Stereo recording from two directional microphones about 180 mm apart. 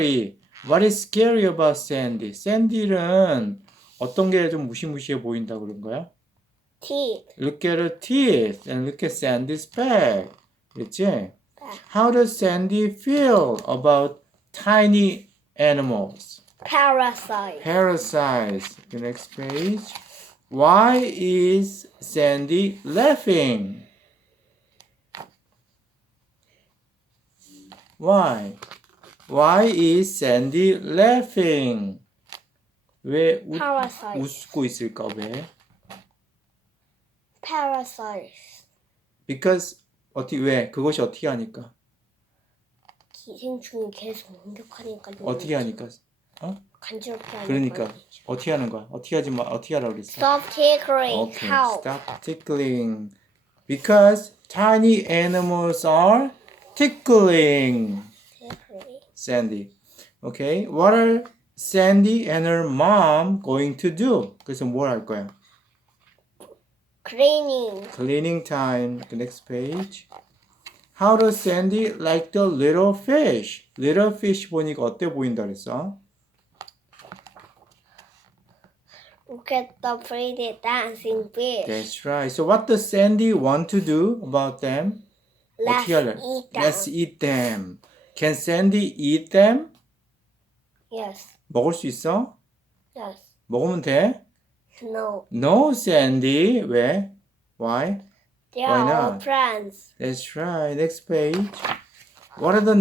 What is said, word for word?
What is scary about Sandy? 샌디는 어떤 게 좀 무시무시해 보인다 그런 거야? Teeth. Look at her teeth and look at Sandy's back. 그렇지? How does Sandy feel about tiny animals? Parasites. Parasites. The next page. Why is Sandy laughing? Why? Why is Sandy laughing? 왜 웃, 웃고 있을까? 왜? Parasites. Because 어떻게 왜? 그것이 어떻게 하니까? 기생충이 계속 공격하니까. 어떻게 하니까? 어? 간지럽게 하니까. 그러니까 어떻게 하는 거야? 어떻게 하지 마. 어떻게 하라고 그랬어? Stop tickling. Okay. How? Stop tickling. Because tiny animals are tickling. Tickling. Sandy. Okay. What are Sandy and her mom going to do? 그래서 뭘 할 거야? Cleaning. Cleaning time. The next page. How does Sandy like the little fish? Little fish 보니까 어때 보인다 그랬어? Look at the pretty dancing fish. That's right. So what does Sandy want to do about them? Let's eat them. Let's eat them. Can Sandy eat them? Yes. 먹을 수 있어? Yes. 먹으면 돼? No. No, Sandy. 왜? Why? They Why are not? All friends. That's right. Next page. What are the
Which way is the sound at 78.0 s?
20° right (ahead or behind).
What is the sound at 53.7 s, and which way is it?
Speech, 15° left (ahead or behind).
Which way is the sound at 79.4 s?
10° left (ahead or behind).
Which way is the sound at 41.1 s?
15° left (ahead or behind).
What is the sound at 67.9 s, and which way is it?
Speech, 15° left (ahead or behind).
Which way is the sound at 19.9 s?
15° right (ahead or behind).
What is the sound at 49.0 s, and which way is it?
Speech, 20° left (ahead or behind).